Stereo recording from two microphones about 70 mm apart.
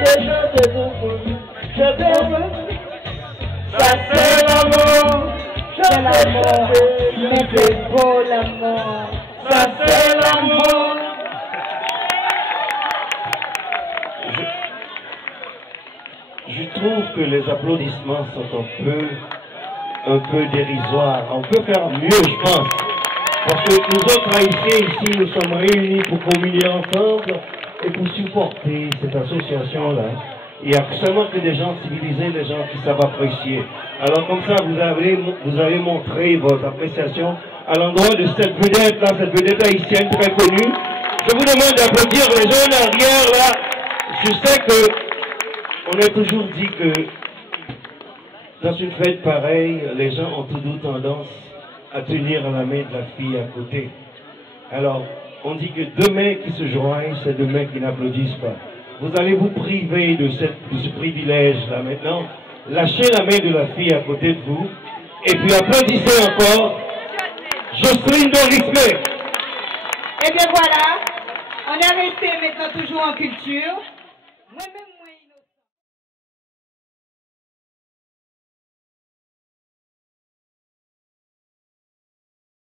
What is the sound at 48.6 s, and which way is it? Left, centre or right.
A man's voice, right.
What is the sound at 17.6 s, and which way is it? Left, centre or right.
A man's voice, right.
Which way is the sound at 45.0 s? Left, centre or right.
Left.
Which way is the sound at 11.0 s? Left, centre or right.
Left.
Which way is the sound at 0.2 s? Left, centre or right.
Right.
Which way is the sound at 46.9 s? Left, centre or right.
Left.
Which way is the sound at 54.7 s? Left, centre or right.
Right.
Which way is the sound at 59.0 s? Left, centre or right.
Right.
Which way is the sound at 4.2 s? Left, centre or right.
Right.